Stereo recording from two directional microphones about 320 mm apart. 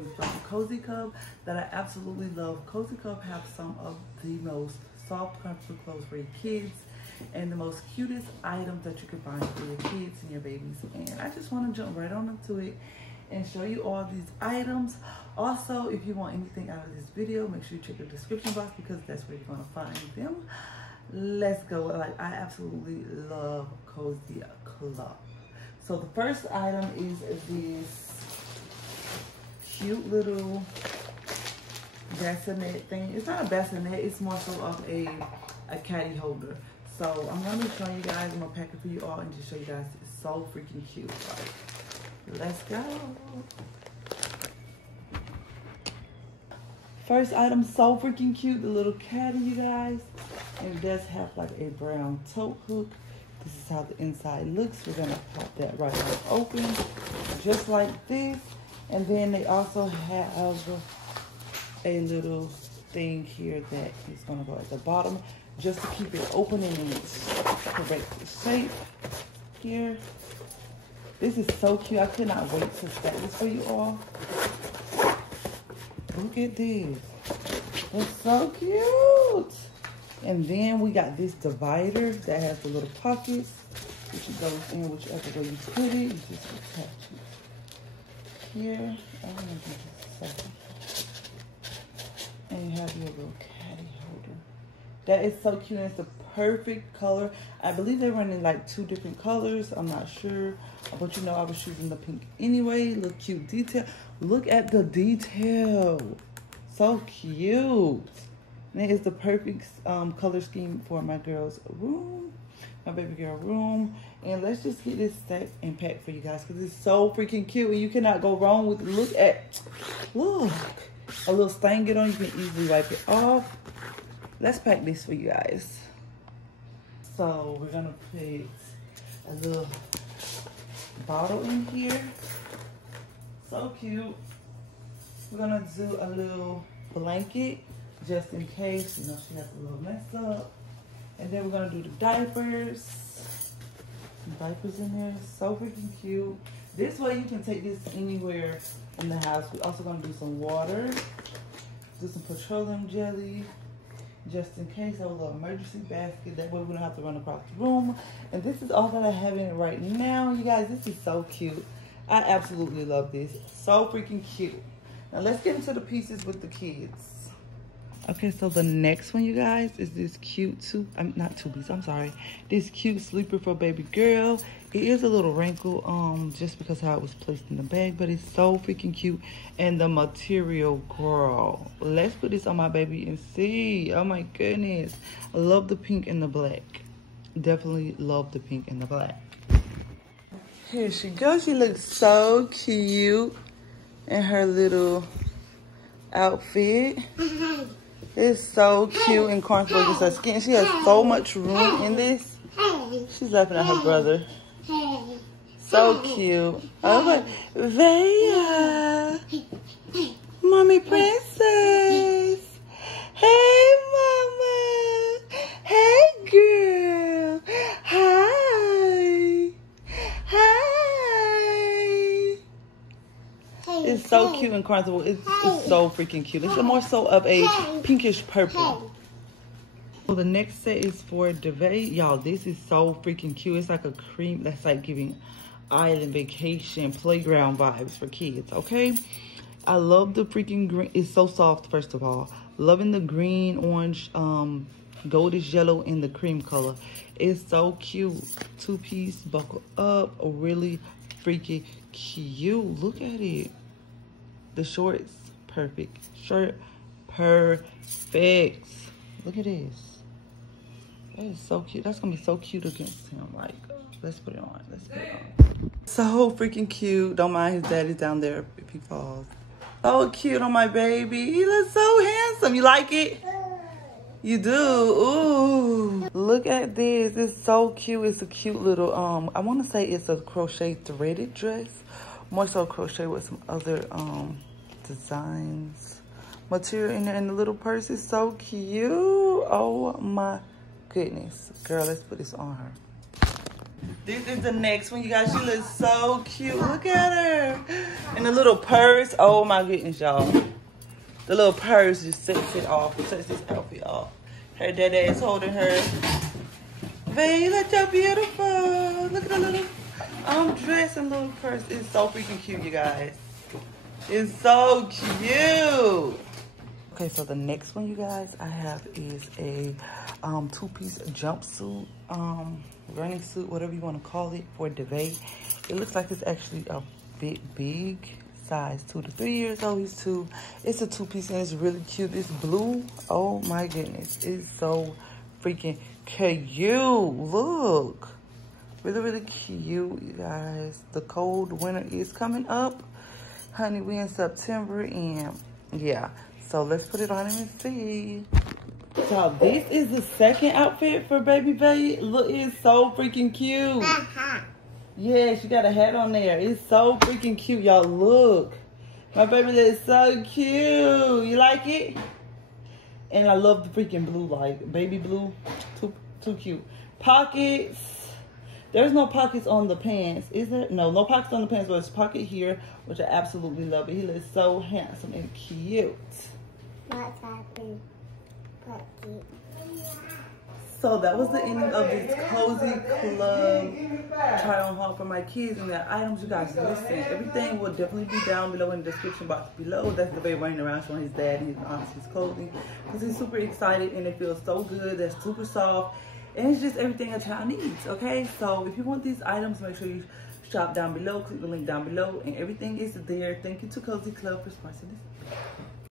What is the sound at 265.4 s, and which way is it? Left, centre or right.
Music, centre.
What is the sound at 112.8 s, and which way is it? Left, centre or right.
Speech, left.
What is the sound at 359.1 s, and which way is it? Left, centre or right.
Speech, left.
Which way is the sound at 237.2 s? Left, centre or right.
Left.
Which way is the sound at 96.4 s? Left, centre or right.
Centre.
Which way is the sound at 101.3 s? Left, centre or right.
Centre.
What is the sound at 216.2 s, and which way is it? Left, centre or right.
Whimper, left.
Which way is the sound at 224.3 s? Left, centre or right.
Centre.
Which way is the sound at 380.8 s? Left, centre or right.
Centre.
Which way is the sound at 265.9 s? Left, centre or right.
Centre.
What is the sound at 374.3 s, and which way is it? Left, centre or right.
Speech, left.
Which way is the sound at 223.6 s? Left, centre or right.
Left.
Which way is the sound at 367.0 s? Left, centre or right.
Centre.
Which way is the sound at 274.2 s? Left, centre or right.
Centre.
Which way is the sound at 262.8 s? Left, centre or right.
Left.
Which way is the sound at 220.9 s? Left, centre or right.
Left.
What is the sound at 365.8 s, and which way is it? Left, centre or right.
Speech, left.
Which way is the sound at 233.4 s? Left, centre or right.
Left.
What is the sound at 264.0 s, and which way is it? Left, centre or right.
Speech, left.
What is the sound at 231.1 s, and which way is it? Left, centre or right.
Speech, left.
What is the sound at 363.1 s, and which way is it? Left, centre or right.
Speech, left.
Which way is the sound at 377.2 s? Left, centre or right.
Centre.